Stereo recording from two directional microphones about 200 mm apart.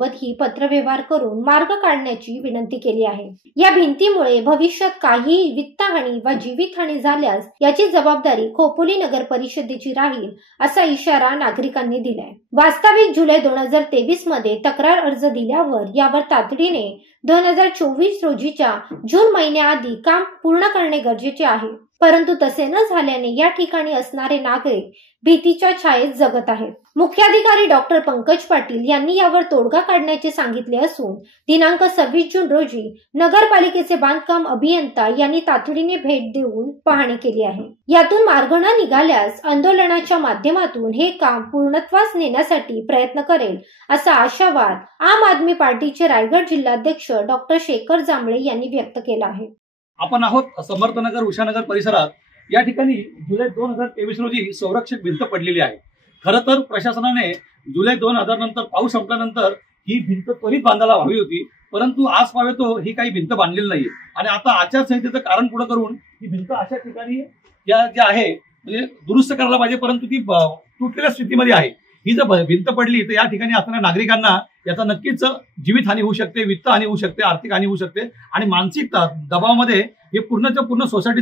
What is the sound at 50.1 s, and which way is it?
A man's voice, 5° right (ahead or behind).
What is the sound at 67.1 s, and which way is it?
A man's voice, centre (ahead or behind).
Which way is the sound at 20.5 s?
25° right (ahead or behind).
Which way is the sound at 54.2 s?
5° left (ahead or behind).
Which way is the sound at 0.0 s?
25° right (ahead or behind).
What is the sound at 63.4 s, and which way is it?
A man's voice, centre (ahead or behind).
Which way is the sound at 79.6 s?
10° right (ahead or behind).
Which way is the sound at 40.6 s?
25° right (ahead or behind).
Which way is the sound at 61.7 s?
Centre (ahead or behind).